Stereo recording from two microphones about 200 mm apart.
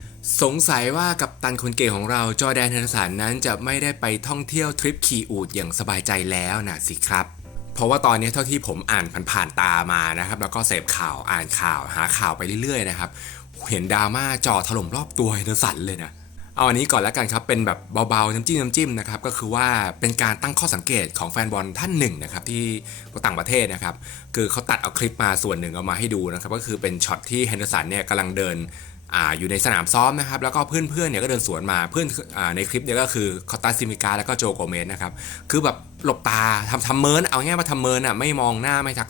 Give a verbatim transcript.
สงสัยว่ากัปตันคนเก่งของเราจอร์แดน เฮนเดอร์สันนั้นจะไม่ได้ไปท่องเที่ยวทริปขี่อูฐอย่างสบายใจแล้วนะสิครับเพราะว่าตอนนี้เท่าที่ผมอ่านผ่านๆตามานะครับแล้วก็เสพข่าวอ่านข่าวหาข่าวไปเรื่อยๆนะครับเห็นดราม่าจ่อถล่มรอบตัวเฮนเดอร์สันเลยนะเอาอันนี้ก่อนแล้วกันครับเป็นแบบเบาๆน้ำจิ้มน้ำจิ้มนะครับก็คือว่าเป็นการตั้งข้อสังเกตของแฟนบอลท่านหนึ่งนะครับที่ต่างประเทศนะครับคือเขาตัดเอาคลิปมาส่วนหนึ่งเอามาให้ดูนะครับก็คือเป็นช็อตที่เฮนเดอร์สันเนี่ยกำลังเดินอ่าอยู่ในสนามซ้อมนะครับแล้วก็เพื่อนๆเนี่ยก็เดินสวนมาเพื่อนอ่าในคลิปเนี่ยก็คือคอตาซิมิกาแล้วก็โจโกเมสนะครับคือแบบหลบตาทำทำเมินเอาง่ายมาทำเมินอ่ะไม่มองหน้าไม่ทัก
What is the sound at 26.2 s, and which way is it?
Speech, 20° left (ahead or behind).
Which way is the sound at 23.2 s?
5° left (ahead or behind).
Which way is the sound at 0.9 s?
15° left (ahead or behind).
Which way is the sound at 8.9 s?
10° left (ahead or behind).